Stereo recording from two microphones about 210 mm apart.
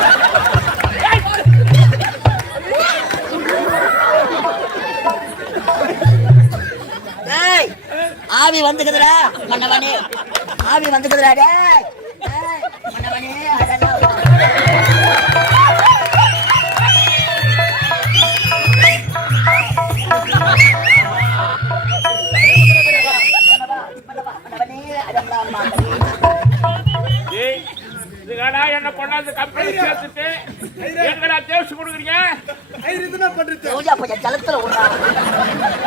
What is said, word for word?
ஆவி வந்துக்குதுடா மன்னவனே, ஆவி வந்துக்குதுடா டேய் மன்னவனே. என்ன கொண்டாந்து கம்பெனி சேர்த்துட்டு எங்கடா தேவச்சு கொடுக்குறீங்க? பூஜா பூஜா ஜலத்துல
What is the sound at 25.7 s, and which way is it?
Music, 15° left (ahead or behind).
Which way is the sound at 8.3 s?
20° left (ahead or behind).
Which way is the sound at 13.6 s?
45° left (ahead or behind).